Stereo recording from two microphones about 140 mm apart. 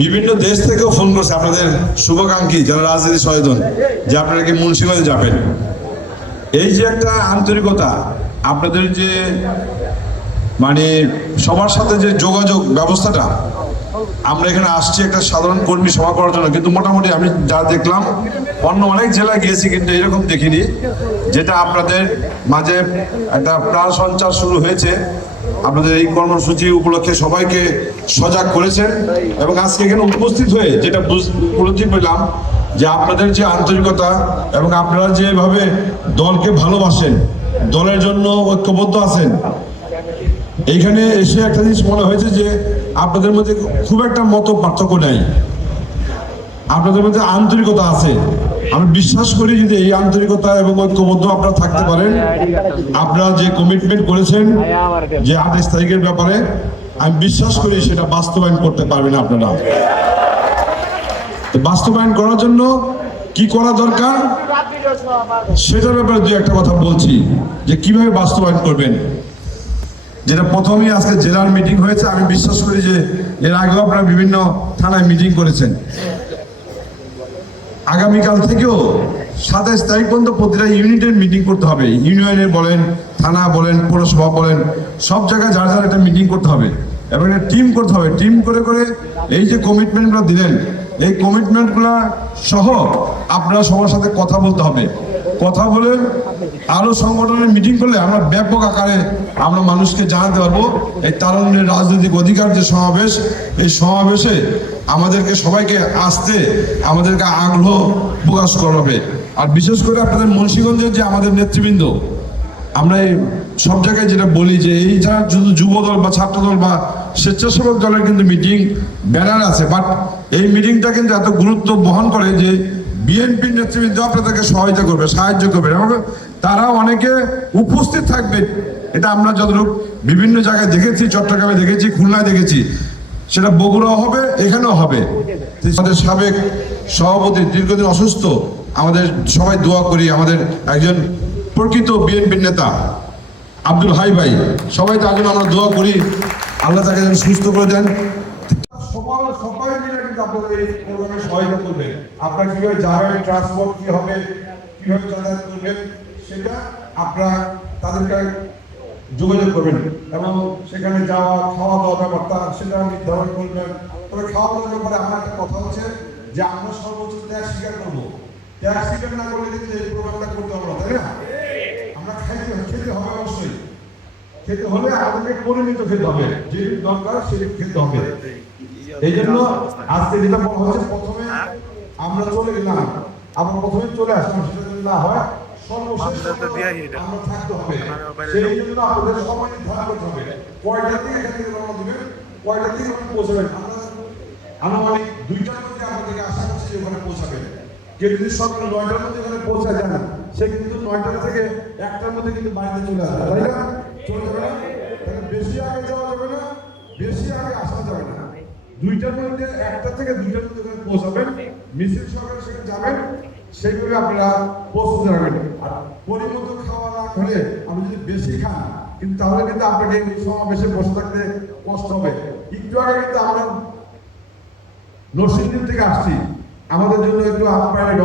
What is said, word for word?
বিভিন্ন দেশ থেকেও ফোন করছে আপনাদের শুভাকাঙ্ক্ষী যারা রাজনীতি সচেতন যে আপনারা কি মুন্সিগঞ্জে যাবেন। এই যে একটা আন্তরিকতা, আপনাদের যে মানে সবার সাথে যে যোগাযোগ ব্যবস্থাটা, আমরা এখানে আসছি একটা সাধারণ কর্মী সভা করার জন্য, কিন্তু মোটামুটি আমি যা দেখলাম অন্য অনেক জেলায় গিয়েছি কিন্তু এরকম দেখিনি, যেটা আপনাদের মাঝে একটা প্রাণ সঞ্চার শুরু হয়েছে। আপনাদের এই কর্মসূচি উপলক্ষে সবাইকে সজাগ করেছেন এবং আজকে এখানে উপস্থিত হয়ে যেটা উপলব্ধি পেলাম যে আপনাদের যে আন্তরিকতা এবং আপনারা যেভাবে দলকে ভালোবাসেন, দলের জন্য ঐক্যবদ্ধ আছেন, এইখানে এসে একটা জিনিস মনে হয়েছে যে আপনাদের মধ্যে খুব একটা মত পার্থক্য নাই, আপনাদের মধ্যে আন্তরিকতা আছে। আমি বিশ্বাস করি যদি এই আন্তরিকতা এবং ঐক্যবদ্ধ আপনারা থাকতে পারেন, আপনারা যে কমিটমেন্ট করেছেন যে আঠাশ তারিখের ব্যাপারে, আমি বিশ্বাস করি সেটা বাস্তবায়ন করতে পারবেন আপনারা। বাস্তবায়ন করার জন্য কি করা দরকার সেটার ব্যাপারে দু একটা কথা বলছি যে কিভাবে বাস্তবায়ন করবেন। যেটা প্রথমেই আজকে জেলার মিটিং হয়েছে, আমি বিশ্বাস করি যে এর আগেও আপনারা বিভিন্ন থানায় মিটিং করেছেন। আগামীকাল থেকেও সাতাইশ তারিখ পর্যন্ত প্রতিটা ইউনিটের মিটিং করতে হবে, ইউনিয়নে বলেন, থানা বলেন, পৌরসভা বলেন, সব জায়গায় যার যার একটা মিটিং করতে হবে এবং একটা টিম করতে হবে। টিম করে করে এই যে কমিটমেন্টগুলো দিলেন, এই কমিটমেন্টগুলো সহ আপনারা সবার সাথে কথা বলতে হবে। কথা বলে আরো সংগঠনের মিটিং করলে আমরা ব্যাপক আকারে আমরা মানুষকে জানাতে পারবো এই তারুণ্যের রাজনৈতিক অধিকার যে সমাবেশ, এই সমাবেশে আমাদেরকে সবাইকে আসতে আমাদেরকে আগ্রহ প্রকাশ করাবে। আর বিশেষ করে আপনাদের মুন্সিগঞ্জের যে আমাদের নেতৃবৃন্দ, আমরা সব জায়গায় যেটা বলি যে এই যা শুধু যুব দল বা ছাত্র দল বা স্বেচ্ছাসেবক দলের কিন্তু মিটিং ব্যানার আছে, বাট এই মিটিংটা কিন্তু এত গুরুত্ব বহন করে যে বিএনপির নেতৃবৃন্দ আপনাদেরকে সহায়তা করবে, সাহায্য করবে এবং তারা অনেকে উপস্থিত থাকবে। এটা আমরা যতটুকু বিভিন্ন জায়গায় দেখেছি, চট্টগ্রামে দেখেছি, খুলনায় দেখেছি, সেটা বগুড়াও হবে, এখানেও হবে। আমাদের সাবেক সভাপতি দীর্ঘদিন অসুস্থ, আমাদের সবাই দোয়া করি আমাদের একজন প্রকৃত বিএনপির নেতা আব্দুল হাই ভাই, সবাই তার জন্য আমরা দোয়া করি, আল্লাহ তাকে যেন সুস্থ করে দেন। সবাই মিলে কিন্তু আপনাদের এই প্রোগ্রামে সহায়তা করবে। আপনারা কিভাবে যাবেন, ট্রান্সপোর্ট কি হবে, কিভাবে যাতায়াত করবেন, সেটা আপনারা তাদেরকে যোগাযোগ করবেন এবং সেখানে যাওয়া খাওয়া দাওয়া ব্যাপারটা সেটা নির্ধারণ করবেন। তবে খাওয়া দাওয়ার ব্যাপারে আমার একটা কথা হচ্ছে যে আমরা সর্বোচ্চ ত্যাগ স্বীকার করবো। ত্যাগ স্বীকার না করলে কিন্তু এই প্রোগ্রামটা করতে পারবো না, তাই না? আমরা খাইতে খেতে হবে, অবশ্যই খেতে হলে আমাদেরকে পরিমিত খেতে হবে, যে দরকার সেটা খেতে হবে। এই জন্য আজকে যেটা বলা হচ্ছে, প্রথমে আমরা চলে গেলাম, আবার প্রথমে চলে আসলাম, সেটা যদি না হয় সর্বশেষ আমরা থাকতে হবে। সেই জন্য আমাদের সময় নির্ধারণ করতে হবে, কয়টা থেকে এখান থেকে রওনা দিবেন, কয়টা থেকে আপনি পৌঁছাবেন। আমরা আনুমানিক দুইটার মধ্যে আমাদেরকে আশা করছি যে ওখানে পৌঁছাবেন। কেউ যদি সকাল নয়টার মধ্যে এখানে পৌঁছা যায় না, সে কিন্তু নয়টার থেকে একটার মধ্যে কিন্তু বাড়িতে চলে আসবে, তাই না? চলে যাবে না, বেশি আগে যাওয়া যাবে না, বেশি আগে আসা যাবে না। দুইটার মধ্যে একটা থেকে দুইটার মধ্যে পৌঁছাবেন, মিছিল সকালে সেখানে যাবেন, সেইভাবে আপনারা প্রস্তুত রাখবেন। আর পরিমত খাওয়া না করে আপনি যদি বেশি খান কিন্তু তাহলে কিন্তু আপনাকে এই সমাবেশে বসে থাকতে কষ্ট হবে। একটু আগে কিন্তু আমরা নরসিংদী থেকে আসছি, আমাদের জন্য একটু আপ্যায়ন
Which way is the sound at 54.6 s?
35° left (ahead or behind).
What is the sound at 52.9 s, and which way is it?
A man's voice, 55° left (ahead or behind).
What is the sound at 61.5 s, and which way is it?
A man's voice, 50° left (ahead or behind).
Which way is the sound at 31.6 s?
45° left (ahead or behind).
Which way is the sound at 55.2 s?
55° left (ahead or behind).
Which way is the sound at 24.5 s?
20° left (ahead or behind).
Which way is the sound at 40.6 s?
50° left (ahead or behind).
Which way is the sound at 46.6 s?
50° left (ahead or behind).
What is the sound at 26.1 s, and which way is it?
A man's voice, 20° left (ahead or behind).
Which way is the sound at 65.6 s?
50° left (ahead or behind).